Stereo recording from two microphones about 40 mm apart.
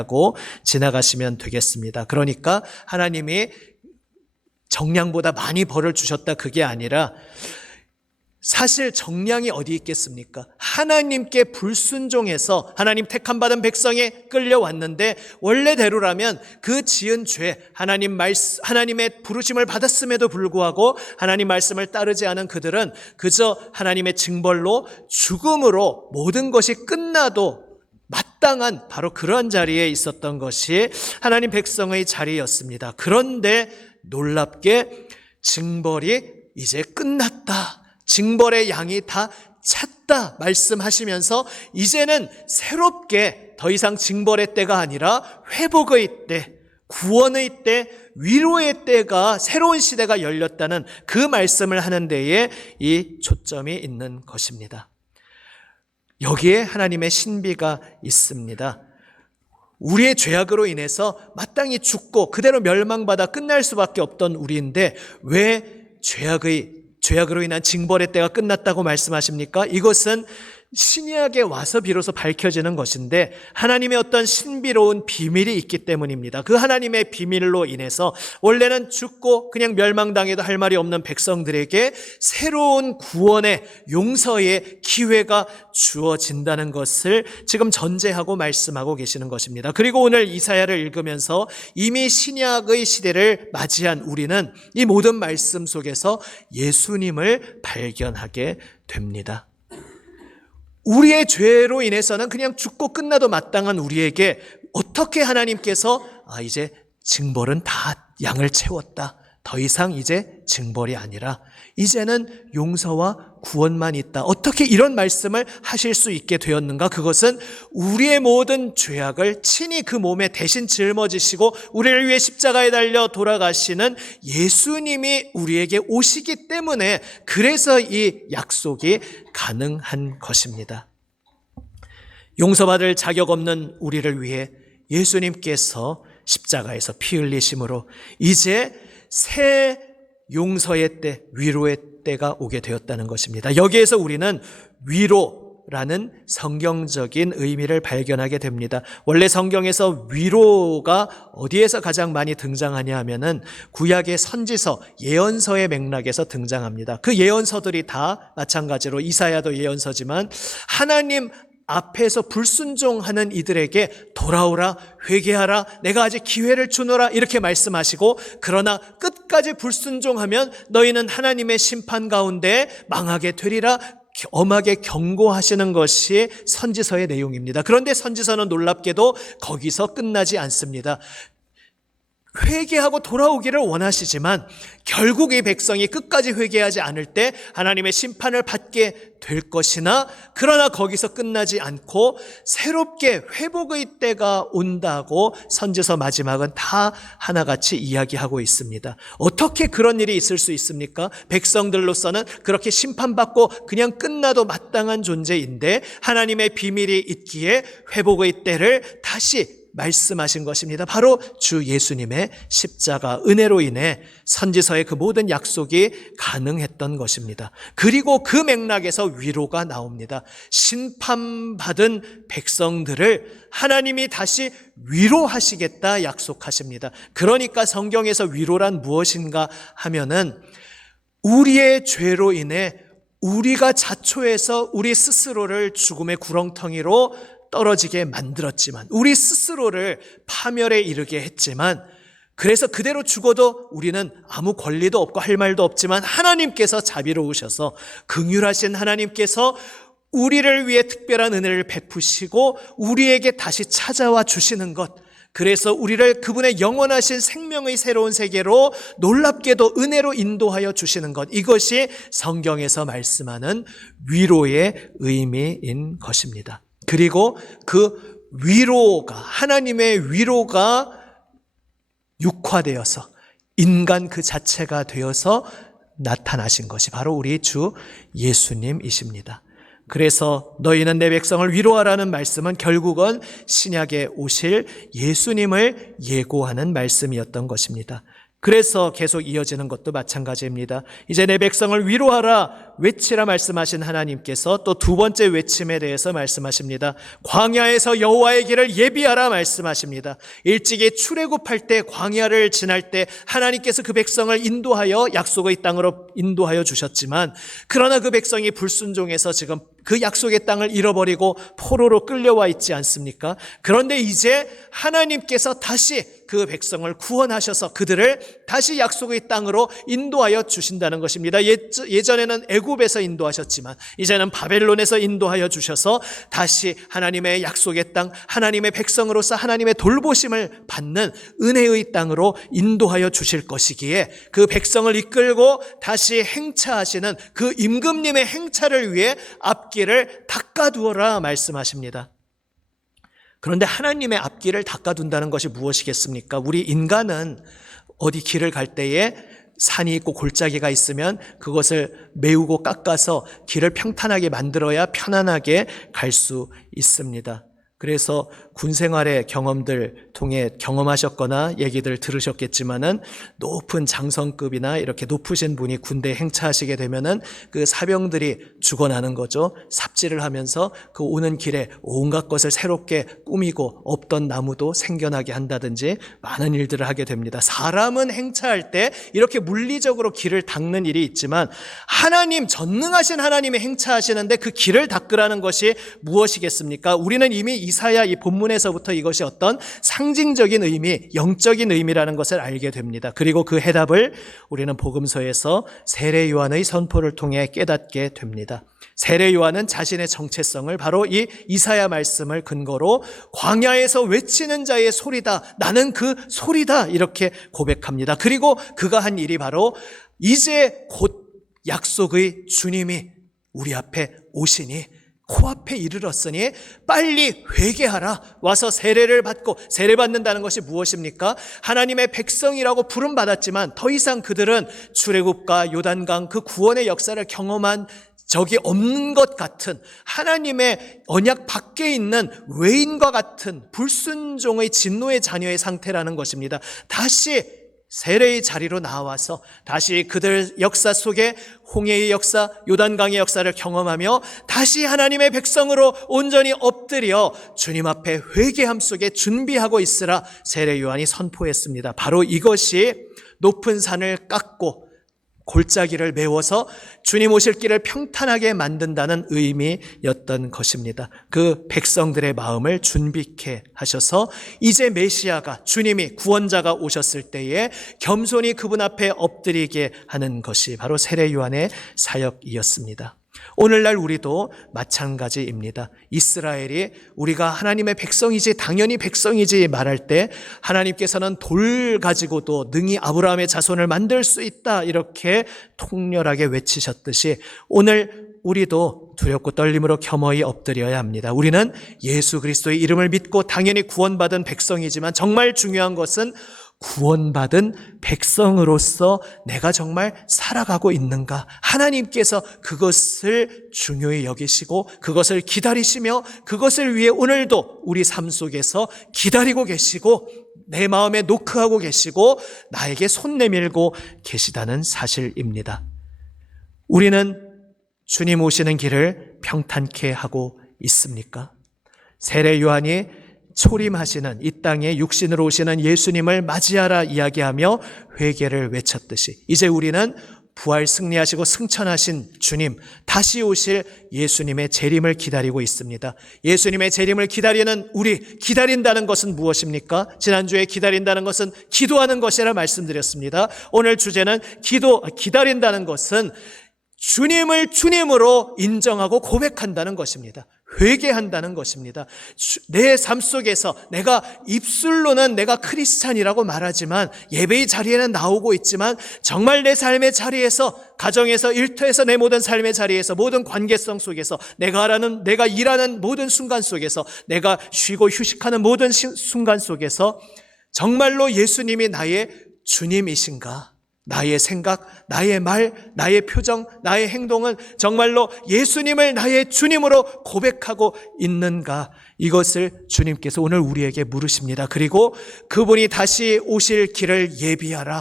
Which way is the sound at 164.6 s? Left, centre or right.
Centre.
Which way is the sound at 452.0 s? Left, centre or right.
Centre.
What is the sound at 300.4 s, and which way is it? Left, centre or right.
A man's voice, centre.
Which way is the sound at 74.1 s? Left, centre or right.
Centre.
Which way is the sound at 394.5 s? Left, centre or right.
Left.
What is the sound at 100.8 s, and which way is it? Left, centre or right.
A man's voice, centre.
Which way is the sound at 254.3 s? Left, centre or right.
Left.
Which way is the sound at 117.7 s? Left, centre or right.
Centre.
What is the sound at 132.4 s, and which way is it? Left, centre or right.
A man's voice, centre.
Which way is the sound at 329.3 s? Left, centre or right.
Centre.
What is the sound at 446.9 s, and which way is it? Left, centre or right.
A man's voice, centre.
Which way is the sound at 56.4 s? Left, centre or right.
Centre.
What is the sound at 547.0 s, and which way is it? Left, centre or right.
A man's voice, left.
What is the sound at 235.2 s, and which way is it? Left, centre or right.
A man's voice, centre.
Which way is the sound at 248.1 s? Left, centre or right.
Centre.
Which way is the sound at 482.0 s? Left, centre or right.
Left.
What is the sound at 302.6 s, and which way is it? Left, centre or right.
Speech, left.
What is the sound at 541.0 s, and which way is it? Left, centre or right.
A man's voice, centre.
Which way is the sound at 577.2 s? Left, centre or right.
Left.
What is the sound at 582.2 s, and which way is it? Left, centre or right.
A man's voice, left.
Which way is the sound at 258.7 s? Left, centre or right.
Centre.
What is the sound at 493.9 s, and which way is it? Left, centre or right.
Speech, centre.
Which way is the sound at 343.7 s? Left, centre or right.
Centre.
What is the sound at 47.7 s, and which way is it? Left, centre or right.
A man's voice, centre.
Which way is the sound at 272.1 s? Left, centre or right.
Centre.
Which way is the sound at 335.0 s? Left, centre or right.
Centre.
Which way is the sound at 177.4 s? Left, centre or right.
Centre.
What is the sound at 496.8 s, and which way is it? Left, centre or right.
Speech, centre.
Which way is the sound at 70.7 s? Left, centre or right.
Left.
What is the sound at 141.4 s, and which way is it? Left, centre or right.
A man's voice, left.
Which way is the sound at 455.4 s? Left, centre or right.
Centre.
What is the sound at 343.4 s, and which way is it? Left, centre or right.
Speech, left.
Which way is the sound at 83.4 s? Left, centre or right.
Centre.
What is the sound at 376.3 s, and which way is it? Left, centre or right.
Speech, centre.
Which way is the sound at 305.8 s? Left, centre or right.
Left.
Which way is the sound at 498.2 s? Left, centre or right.
Left.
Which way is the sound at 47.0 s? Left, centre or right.
Centre.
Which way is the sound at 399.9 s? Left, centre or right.
Centre.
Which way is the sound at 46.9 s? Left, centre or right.
Centre.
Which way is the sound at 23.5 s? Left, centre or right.
Centre.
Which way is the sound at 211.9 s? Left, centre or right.
Centre.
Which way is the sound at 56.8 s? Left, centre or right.
Left.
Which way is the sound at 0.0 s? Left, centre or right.
Centre.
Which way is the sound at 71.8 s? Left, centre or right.
Left.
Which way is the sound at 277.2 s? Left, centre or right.
Left.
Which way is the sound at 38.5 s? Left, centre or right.
Left.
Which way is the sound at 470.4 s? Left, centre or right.
Centre.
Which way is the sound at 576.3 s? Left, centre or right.
Centre.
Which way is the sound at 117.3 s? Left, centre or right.
Centre.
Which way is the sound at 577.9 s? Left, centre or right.
Centre.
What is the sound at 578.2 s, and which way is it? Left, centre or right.
A man's voice, left.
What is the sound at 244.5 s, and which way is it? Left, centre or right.
A man's voice, centre.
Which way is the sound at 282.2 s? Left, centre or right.
Left.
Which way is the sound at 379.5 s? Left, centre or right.
Centre.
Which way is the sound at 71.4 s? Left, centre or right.
Centre.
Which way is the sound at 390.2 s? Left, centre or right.
Left.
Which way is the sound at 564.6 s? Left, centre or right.
Left.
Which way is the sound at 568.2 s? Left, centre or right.
Left.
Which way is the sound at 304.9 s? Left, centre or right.
Centre.